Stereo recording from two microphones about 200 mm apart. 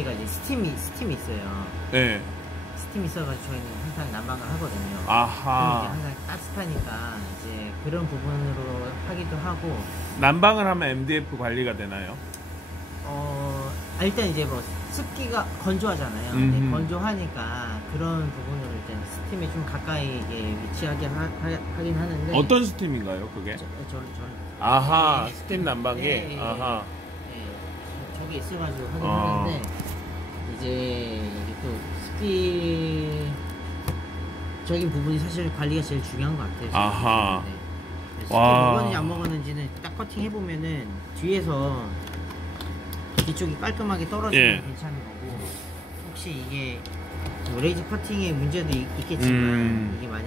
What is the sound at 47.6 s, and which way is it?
Speech, 5° right (ahead or behind).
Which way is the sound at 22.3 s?
30° right (ahead or behind).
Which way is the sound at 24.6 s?
15° right (ahead or behind).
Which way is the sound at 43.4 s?
5° left (ahead or behind).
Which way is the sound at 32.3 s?
5° right (ahead or behind).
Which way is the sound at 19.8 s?
10° left (ahead or behind).